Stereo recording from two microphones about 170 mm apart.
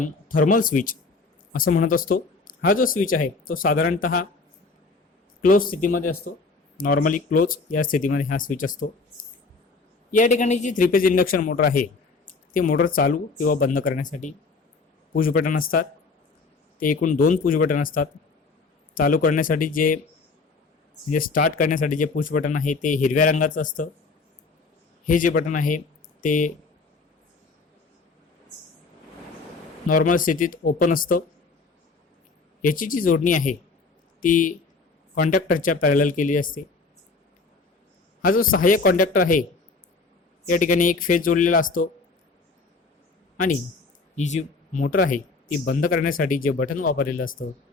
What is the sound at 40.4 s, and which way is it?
Speech, 50° left (ahead or behind).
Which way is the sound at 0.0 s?
50° left (ahead or behind).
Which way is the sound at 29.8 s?
50° left (ahead or behind).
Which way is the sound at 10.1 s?
50° left (ahead or behind).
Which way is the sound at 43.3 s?
50° left (ahead or behind).